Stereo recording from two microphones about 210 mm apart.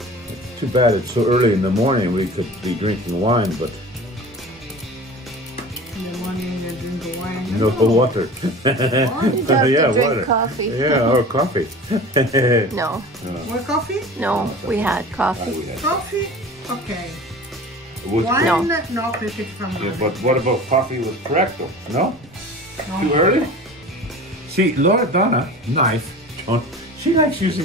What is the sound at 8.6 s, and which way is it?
Speech, 20° right (ahead or behind).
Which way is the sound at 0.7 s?
30° right (ahead or behind).